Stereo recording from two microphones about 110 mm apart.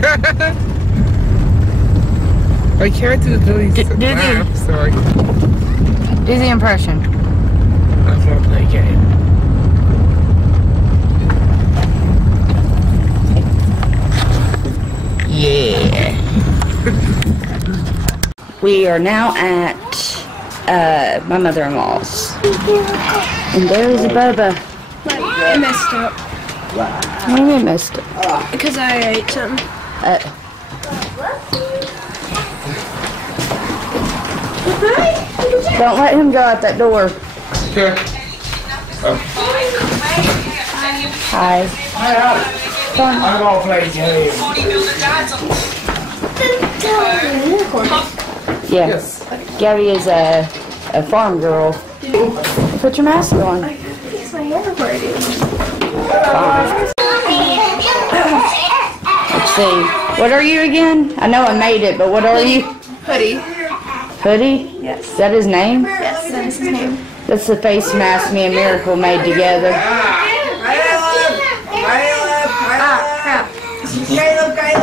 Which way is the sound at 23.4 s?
5° right (ahead or behind).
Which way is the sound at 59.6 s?
5° right (ahead or behind).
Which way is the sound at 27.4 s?
15° right (ahead or behind).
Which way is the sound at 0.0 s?
5° left (ahead or behind).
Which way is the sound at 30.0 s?
45° right (ahead or behind).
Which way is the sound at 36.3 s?
30° right (ahead or behind).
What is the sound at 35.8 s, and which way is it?
Speech, 15° right (ahead or behind).